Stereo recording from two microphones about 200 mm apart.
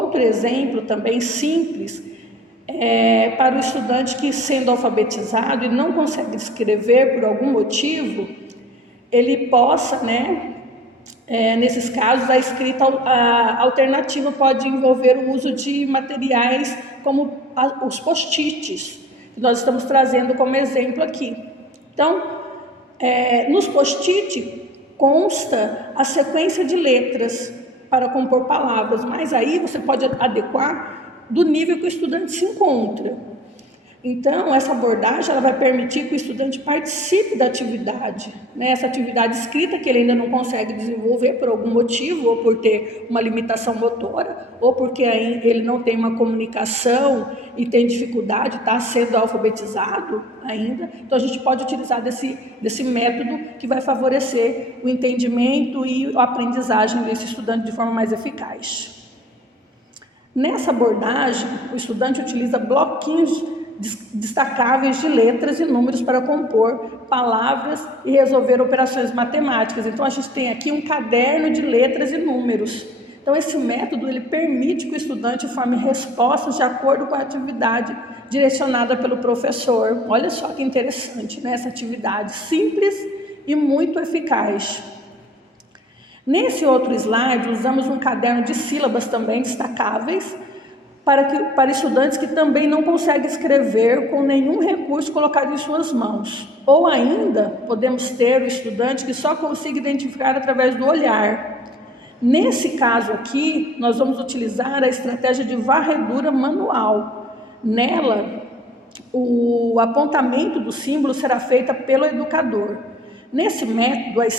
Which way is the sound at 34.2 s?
35° right (ahead or behind).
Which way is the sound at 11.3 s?
40° right (ahead or behind).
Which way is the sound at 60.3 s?
25° right (ahead or behind).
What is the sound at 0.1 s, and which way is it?
A woman's voice, 35° right (ahead or behind).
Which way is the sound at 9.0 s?
35° right (ahead or behind).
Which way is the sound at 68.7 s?
25° right (ahead or behind).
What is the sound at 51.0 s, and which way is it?
A woman's voice, 30° right (ahead or behind).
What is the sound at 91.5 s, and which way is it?
A woman's voice, 20° right (ahead or behind).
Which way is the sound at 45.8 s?
35° right (ahead or behind).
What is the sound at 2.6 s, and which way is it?
A woman's voice, 35° right (ahead or behind).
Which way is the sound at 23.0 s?
35° right (ahead or behind).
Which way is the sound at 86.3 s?
25° right (ahead or behind).